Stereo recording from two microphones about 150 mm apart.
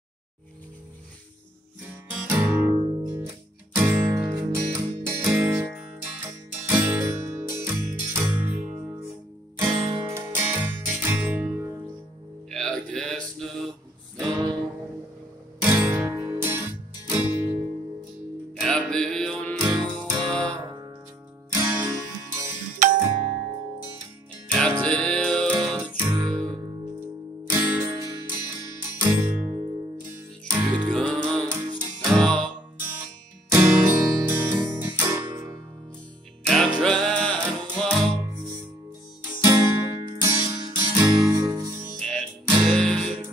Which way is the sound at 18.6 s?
5° left (ahead or behind).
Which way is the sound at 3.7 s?
20° right (ahead or behind).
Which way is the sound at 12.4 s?
5° left (ahead or behind).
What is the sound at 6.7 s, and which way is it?
Music, 15° right (ahead or behind).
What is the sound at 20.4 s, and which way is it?
Music, 25° right (ahead or behind).